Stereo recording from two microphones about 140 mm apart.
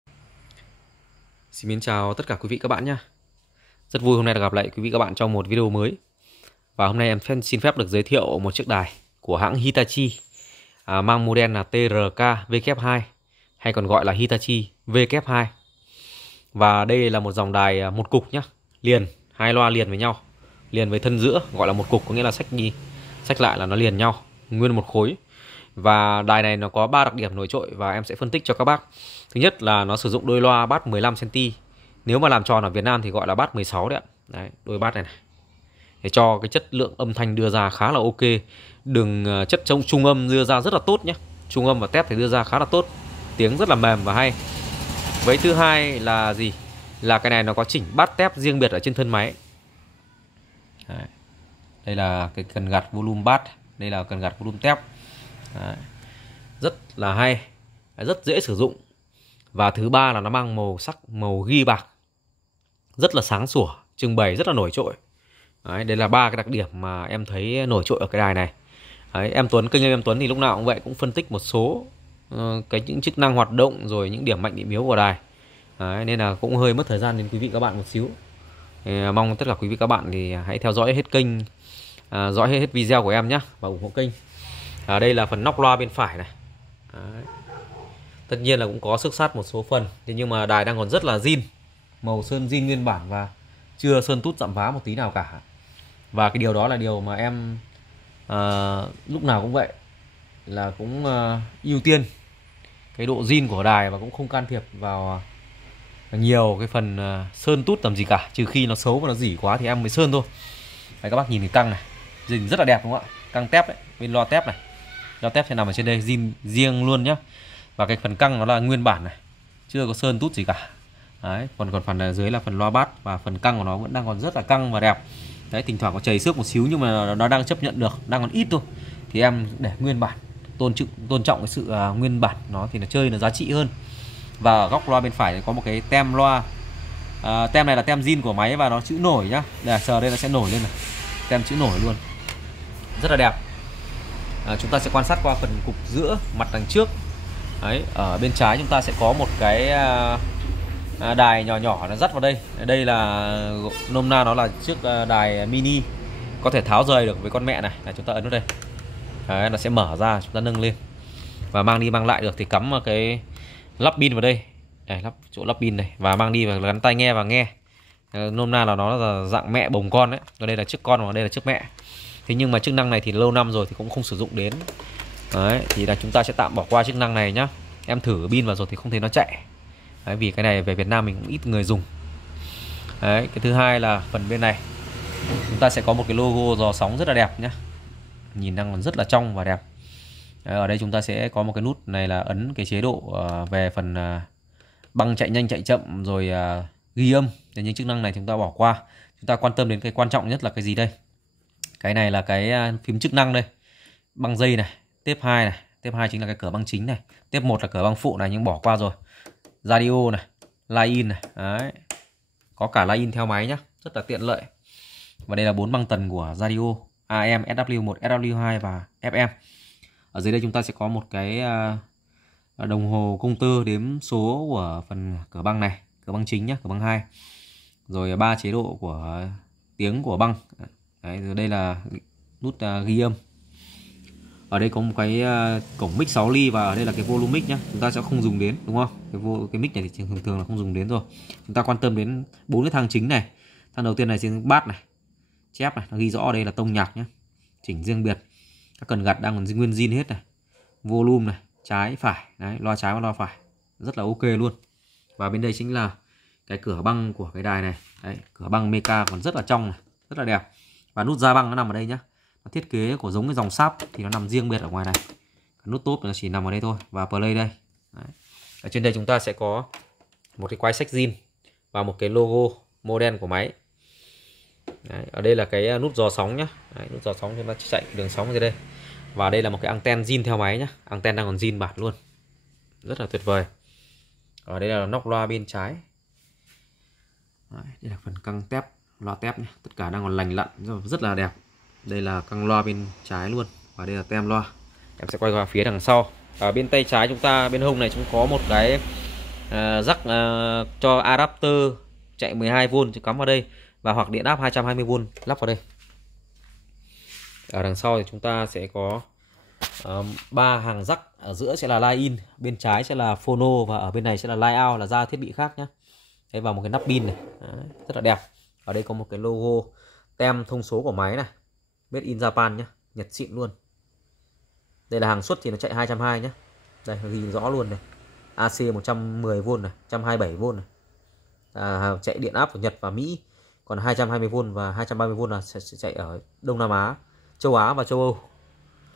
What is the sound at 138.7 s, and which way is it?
Speech, 25° left (ahead or behind).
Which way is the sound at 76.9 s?
45° left (ahead or behind).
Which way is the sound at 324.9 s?
25° left (ahead or behind).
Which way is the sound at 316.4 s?
40° left (ahead or behind).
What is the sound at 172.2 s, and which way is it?
Speech, 10° right (ahead or behind).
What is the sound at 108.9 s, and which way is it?
Speech, 30° left (ahead or behind).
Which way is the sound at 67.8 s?
10° left (ahead or behind).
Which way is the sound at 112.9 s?
20° left (ahead or behind).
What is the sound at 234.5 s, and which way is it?
Speech, 5° right (ahead or behind).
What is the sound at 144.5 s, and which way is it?
A man's voice, centre (ahead or behind).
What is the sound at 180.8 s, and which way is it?
Speech, centre (ahead or behind).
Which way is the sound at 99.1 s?
35° left (ahead or behind).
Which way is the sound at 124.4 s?
10° left (ahead or behind).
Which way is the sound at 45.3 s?
5° left (ahead or behind).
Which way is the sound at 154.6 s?
30° left (ahead or behind).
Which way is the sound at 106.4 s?
15° left (ahead or behind).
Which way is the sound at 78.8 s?
5° left (ahead or behind).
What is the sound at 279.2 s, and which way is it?
Speech, centre (ahead or behind).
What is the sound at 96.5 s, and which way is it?
Speech, 30° left (ahead or behind).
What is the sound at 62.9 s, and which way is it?
Speech, 5° left (ahead or behind).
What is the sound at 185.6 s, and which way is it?
Speech, centre (ahead or behind).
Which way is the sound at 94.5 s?
25° left (ahead or behind).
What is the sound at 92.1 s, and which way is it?
Speech, 30° left (ahead or behind).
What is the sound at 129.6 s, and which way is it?
Speech, 30° left (ahead or behind).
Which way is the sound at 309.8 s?
25° left (ahead or behind).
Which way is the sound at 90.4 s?
5° left (ahead or behind).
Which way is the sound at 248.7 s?
Centre (ahead or behind).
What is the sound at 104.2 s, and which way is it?
Speech, 35° left (ahead or behind).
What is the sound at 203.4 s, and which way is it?
Speech, centre (ahead or behind).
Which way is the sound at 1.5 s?
5° left (ahead or behind).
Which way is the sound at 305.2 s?
30° left (ahead or behind).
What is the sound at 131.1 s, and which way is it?
Speech, 10° right (ahead or behind).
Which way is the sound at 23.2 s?
5° left (ahead or behind).